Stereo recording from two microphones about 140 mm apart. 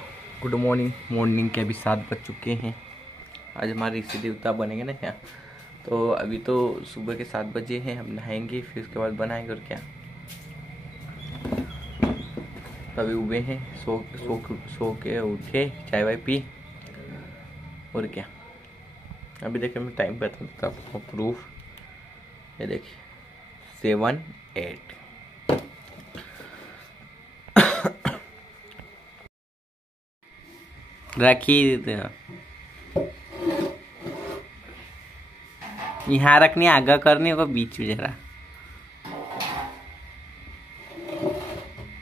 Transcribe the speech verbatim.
Good morning. Morning के अभी सात बज चुके हैं। आज हमारे ऋषि देवता बनेंगे ना क्या, तो अभी तो सुबह के सात बजे हैं। हम नहाएंगे फिर उसके बाद बनाएंगे और क्या। अभी उबे हैं, सो सो सो के उठे, चाय वाय पी और क्या। अभी देखिए मैं टाइम बता देता आपको प्रूफ। ये देखिए सेवन एट। रखी देते हैं यहाँ रखनी, आगा करनी होगा बीच में जरा।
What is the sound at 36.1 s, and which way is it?
Speech, 10° left (ahead or behind).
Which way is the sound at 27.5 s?
5° left (ahead or behind).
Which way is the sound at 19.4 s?
5° left (ahead or behind).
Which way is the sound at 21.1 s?
20° left (ahead or behind).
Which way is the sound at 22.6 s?
5° left (ahead or behind).